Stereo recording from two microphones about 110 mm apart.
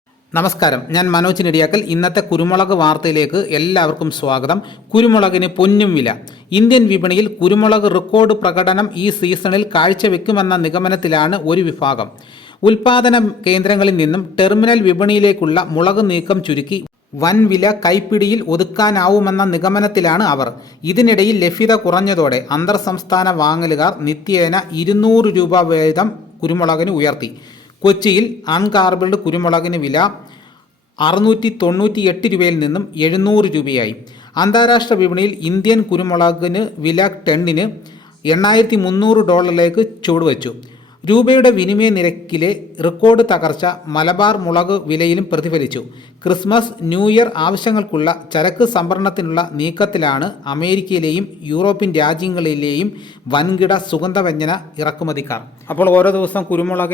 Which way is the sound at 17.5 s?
35° left (ahead or behind).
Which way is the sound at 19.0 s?
35° left (ahead or behind).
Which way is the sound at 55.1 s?
20° left (ahead or behind).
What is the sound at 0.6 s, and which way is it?
A man's voice, 40° left (ahead or behind).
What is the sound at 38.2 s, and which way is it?
Speech, 40° left (ahead or behind).